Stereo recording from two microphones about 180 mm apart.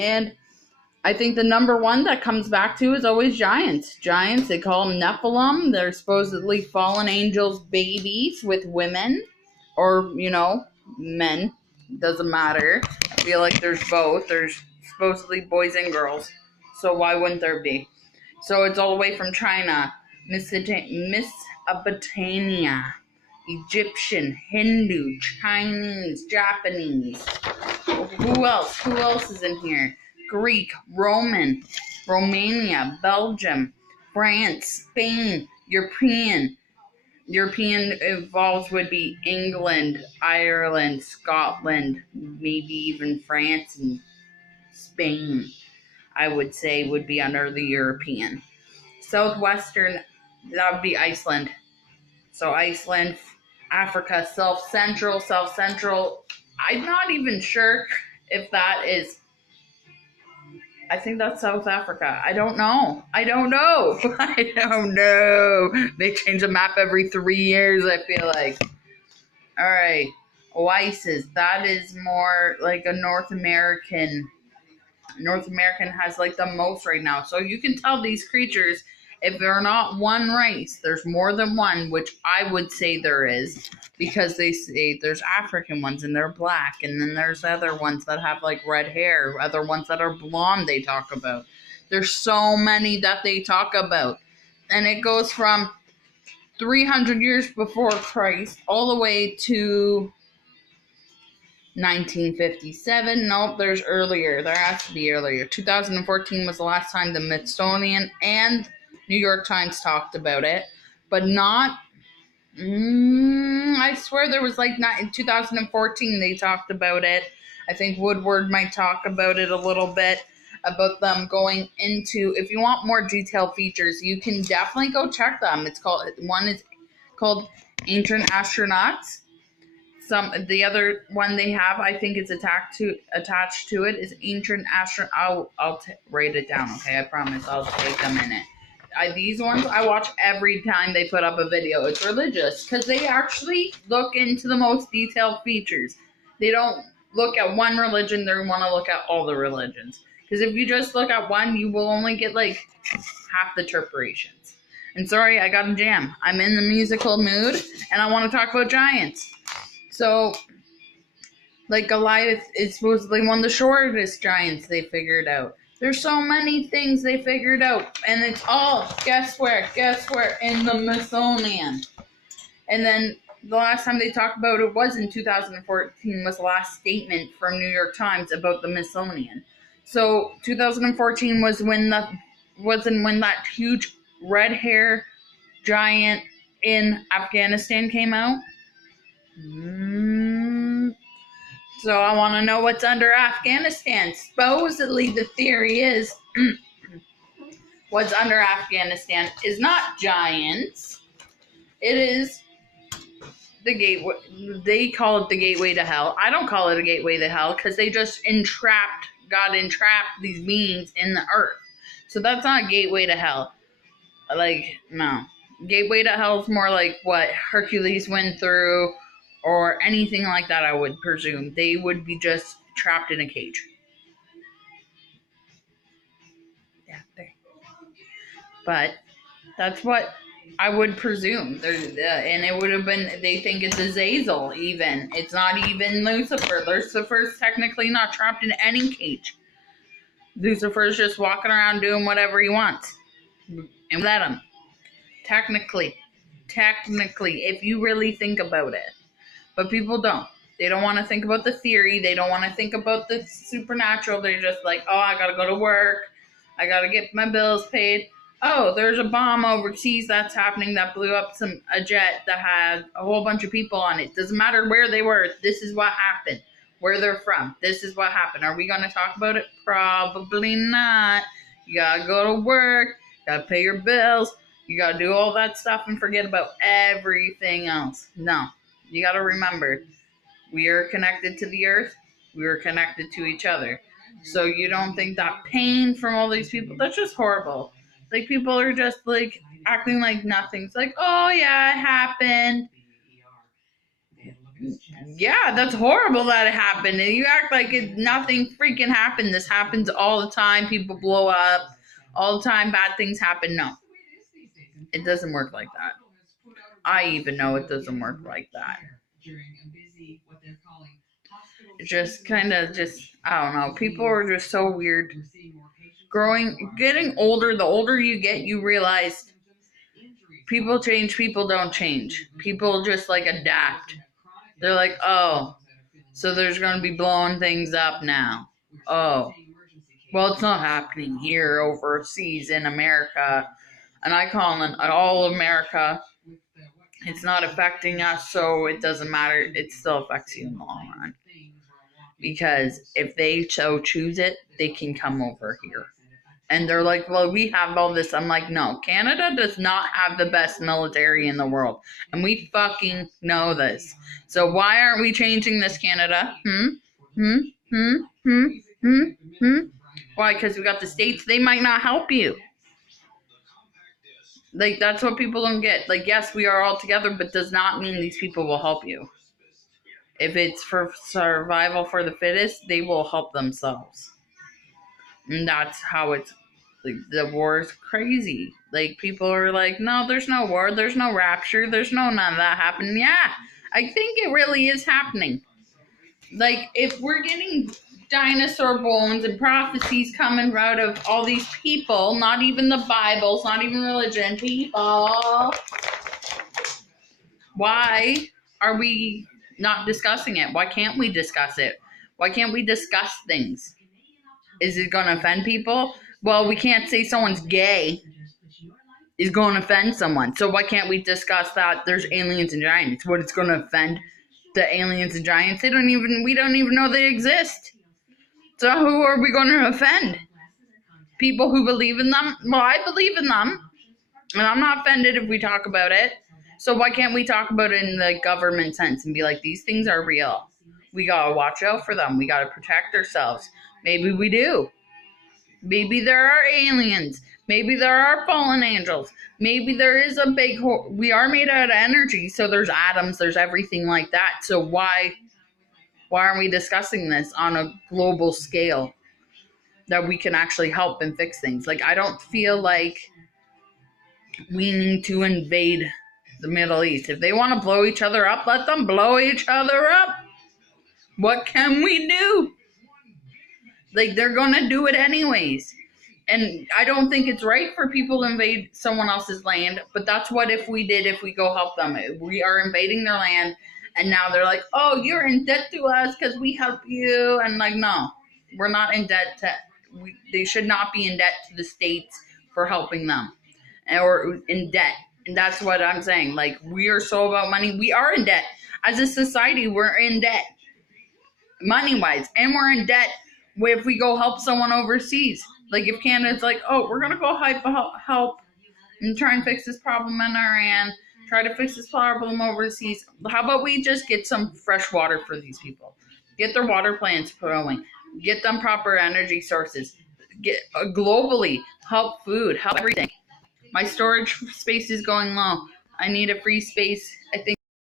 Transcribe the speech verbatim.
And I think the number one that comes back to is always giants. Giants, they call them Nephilim. They're supposedly fallen angels' babies with women. Or, you know, men. Doesn't matter. I feel like there's both. There's supposedly boys and girls. So why wouldn't there be? So it's all the way from China, Mesopotamia, Egyptian, Hindu, Chinese, Japanese. Who else? Who else is in here? Greek, Roman, Romania, Belgium, France, Spain, European. European involved would be England, Ireland, Scotland, maybe even France and Spain, I would say, would be under the European. Southwestern, that would be Iceland. So Iceland, Africa, South Central, South Central. I'm not even sure if that is, I think that's South Africa. I don't know. I don't know. I don't know. They change the map every three years, I feel like. All right. Oasis. That is more like a North American. North American has like the most right now. So you can tell these creatures, if they're not one race, there's more than one, which I would say there is. Because they say there's African ones and they're black, and then there's other ones that have like red hair, other ones that are blonde they talk about. There's so many that they talk about. And it goes from three hundred years before Christ all the way to nineteen fifty-seven. Nope, there's earlier. There has to be earlier. two thousand fourteen was the last time the Smithsonian and New York Times talked about it, but not... Mm, I swear there was like not in two thousand fourteen they talked about it. I think Woodward might talk about it a little bit, about them going into, if you want more detailed features, you can definitely go check them. It's called, one is called Ancient Astronauts. Some, the other one they have, I think it's attached to, attached to it is Ancient Astronaut. I'll, I'll t- write it down, okay? I promise I'll take a minute. I, these ones I watch every time they put up a video. It's religious because they actually look into the most detailed features. They don't look at one religion. They want to look at all the religions. Because if you just look at one, you will only get like half the interpretations. And sorry, I got a jam. I'm in the musical mood and I want to talk about giants. So, like Goliath is supposedly one of the shortest giants they figured out. There's so many things they figured out, and it's all, guess where, guess where, in the Smithsonian. And then the last time they talked about it was in two thousand fourteen, was the last statement from New York Times about the Smithsonian. So two thousand fourteen was when the, wasn't when that huge red hair giant in Afghanistan came out. Mm. So I want to know what's under Afghanistan. Supposedly the theory is what's under Afghanistan is not giants. It is the gateway. They call it the gateway to hell. I don't call it a gateway to hell because they just entrapped, God entrapped these beings in the earth. So that's not a gateway to hell. Like, no. Gateway to hell is more like what Hercules went through, or anything like that, I would presume. They would be just trapped in a cage. Yeah, there. But that's what I would presume. Uh, and it would have been, they think it's Azazel even. It's not even Lucifer. Lucifer's technically not trapped in any cage. Lucifer's just walking around doing whatever he wants. And let him. Technically. Technically, if you really think about it. But people don't. They don't want to think about the theory. They don't want to think about the supernatural. They're just like, oh, I got to go to work. I got to get my bills paid. Oh, there's a bomb overseas that's happening that blew up some a jet that had a whole bunch of people on it. Doesn't matter where they were. This is what happened. Where they're from. This is what happened. Are we going to talk about it? Probably not. You got to go to work. You got to pay your bills. You got to do all that stuff and forget about everything else. No. You got to remember, we are connected to the earth. We are connected to each other. So you don't think that pain from all these people, that's just horrible. Like, people are just, like, acting like nothing's like, oh, yeah, it happened. Yeah, that's horrible that it happened. And you act like it, nothing freaking happened. This happens all the time. People blow up. All the time, bad things happen. No. It doesn't work like that. I even know it doesn't work like that. It just kind of just, I don't know. People are just so weird. Growing, getting older, the older you get, you realize people change, people don't change. People just, like, adapt. They're like, oh, so there's going to be blowing things up now. Oh, well, it's not happening here overseas in America. And I call it all America. It's not affecting us, so it doesn't matter. It still affects you in the long run. Because if they so choose it, they can come over here. And they're like, well, we have all this. I'm like, no, Canada does not have the best military in the world. And we fucking know this. So why aren't we changing this, Canada? Hmm? Hmm? Hmm? Hmm? Hmm? Hmm? Why? Because we got the states. They might not help you. Like, that's what people don't get. Like, yes, we are all together, but does not mean these people will help you. If it's for survival for the fittest, they will help themselves. And that's how it's, like, the war is crazy. Like, people are like, no, there's no war, there's no rapture, there's no none of that happening. Yeah, I think it really is happening. Like, if we're getting dinosaur bones and prophecies coming out of all these people, not even the Bibles, not even religion, people, why are we not discussing it? Why can't we discuss it? Why can't we discuss things? Is it going to offend people? Well, we can't say someone's gay is going to offend someone. So why can't we discuss that there's aliens and giants? What, it's going to offend the aliens and giants? They don't even, we don't even know they exist. So who are we going to offend? People who believe in them? Well, I believe in them. And I'm not offended if we talk about it. So why can't we talk about it in the government sense and be like, these things are real. We got to watch out for them. We got to protect ourselves. Maybe we do. Maybe there are aliens. Maybe there are fallen angels. Maybe there is a big hole. We are made out of energy, so there's atoms, there's everything like that. So why, why aren't we discussing this on a global scale that we can actually help and fix things? Like, I don't feel like we need to invade the Middle East. If they want to blow each other up, let them blow each other up. What can we do? Like, they're going to do it anyways. And I don't think it's right for people to invade someone else's land. But that's what if we did, if we go help them. We are invading their land. And now they're like, oh, you're in debt to us because we help you. And like, no, we're not in debt to, we, they should not be in debt to the states for helping them. Or in debt. And that's what I'm saying. Like, we are so about money. We are in debt. As a society, we're in debt. Money-wise. And we're in debt if we go help someone overseas. Like, if Canada's like, oh, we're going to go help and try and fix this problem in Iran, try to fix this problem overseas. How about we just get some fresh water for these people? Get their water plants going. Get them proper energy sources. Get uh, globally, help food, help everything. My storage space is going low. I need a free space. I think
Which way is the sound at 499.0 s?
Centre (ahead or behind).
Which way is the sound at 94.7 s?
5° left (ahead or behind).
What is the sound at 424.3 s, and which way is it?
A woman's voice, 5° right (ahead or behind).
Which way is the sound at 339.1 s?
5° right (ahead or behind).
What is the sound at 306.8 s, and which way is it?
Speech, centre (ahead or behind).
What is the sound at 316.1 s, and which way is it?
Speech, 5° right (ahead or behind).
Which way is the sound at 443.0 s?
Centre (ahead or behind).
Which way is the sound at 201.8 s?
5° left (ahead or behind).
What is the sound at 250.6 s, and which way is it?
Speech, centre (ahead or behind).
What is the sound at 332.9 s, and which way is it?
Speech, 10° left (ahead or behind).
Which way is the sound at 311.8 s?
10° right (ahead or behind).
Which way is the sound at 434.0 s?
5° right (ahead or behind).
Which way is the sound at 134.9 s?
Centre (ahead or behind).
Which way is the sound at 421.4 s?
10° right (ahead or behind).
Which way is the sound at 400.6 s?
5° right (ahead or behind).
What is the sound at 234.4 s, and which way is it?
Speech, 10° left (ahead or behind).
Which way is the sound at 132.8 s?
40° left (ahead or behind).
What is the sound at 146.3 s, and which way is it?
A man's voice, centre (ahead or behind).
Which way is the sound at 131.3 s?
5° right (ahead or behind).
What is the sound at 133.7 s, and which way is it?
Speech, 5° left (ahead or behind).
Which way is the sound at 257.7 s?
Centre (ahead or behind).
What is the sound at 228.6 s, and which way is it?
Speech, 5° right (ahead or behind).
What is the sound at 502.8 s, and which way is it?
Speech, 30° left (ahead or behind).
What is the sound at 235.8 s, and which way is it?
Speech, 5° left (ahead or behind).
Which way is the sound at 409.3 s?
5° right (ahead or behind).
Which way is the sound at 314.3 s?
Centre (ahead or behind).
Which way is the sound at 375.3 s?
Centre (ahead or behind).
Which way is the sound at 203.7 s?
5° right (ahead or behind).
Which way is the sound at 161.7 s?
Centre (ahead or behind).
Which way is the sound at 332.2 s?
Centre (ahead or behind).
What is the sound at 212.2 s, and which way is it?
Speech, 5° right (ahead or behind).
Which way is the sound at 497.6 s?
30° left (ahead or behind).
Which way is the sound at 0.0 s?
Centre (ahead or behind).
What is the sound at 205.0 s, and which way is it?
Speech, 5° right (ahead or behind).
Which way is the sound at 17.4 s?
5° left (ahead or behind).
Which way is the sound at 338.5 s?
15° left (ahead or behind).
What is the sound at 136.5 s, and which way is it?
Speech, 10° left (ahead or behind).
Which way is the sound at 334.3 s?
25° left (ahead or behind).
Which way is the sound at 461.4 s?
5° right (ahead or behind).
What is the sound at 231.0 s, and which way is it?
Speech, 15° left (ahead or behind).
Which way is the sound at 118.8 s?
5° left (ahead or behind).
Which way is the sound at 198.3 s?
50° left (ahead or behind).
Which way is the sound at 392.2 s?
Centre (ahead or behind).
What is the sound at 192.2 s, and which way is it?
Speech, centre (ahead or behind).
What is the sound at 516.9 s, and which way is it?
A woman's voice, 10° left (ahead or behind).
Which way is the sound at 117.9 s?
15° left (ahead or behind).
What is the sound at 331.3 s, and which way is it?
Speech, 10° left (ahead or behind).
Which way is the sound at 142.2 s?
10° left (ahead or behind).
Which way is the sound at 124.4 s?
10° left (ahead or behind).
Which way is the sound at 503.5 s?
5° right (ahead or behind).